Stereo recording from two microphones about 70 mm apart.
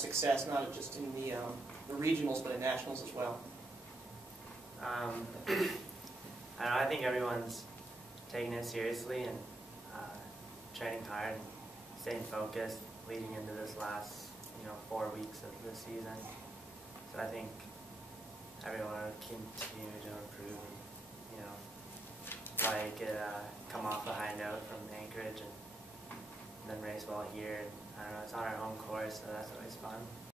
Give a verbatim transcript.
success, not just in the, um, the regionals, but in nationals as well. Um, I think everyone's taking it seriously and uh, training hard and staying focused leading into this last, you know, four weeks of the season. So I think everyone will continue to improve and, you know, like uh, come off a high note from Anchorage and, and then race well here. And, I don't know, it's on our home course, so that's always fun.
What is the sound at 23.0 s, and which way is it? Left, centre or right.
Speech, centre.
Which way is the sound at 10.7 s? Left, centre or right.
Centre.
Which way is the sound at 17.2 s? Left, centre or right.
Centre.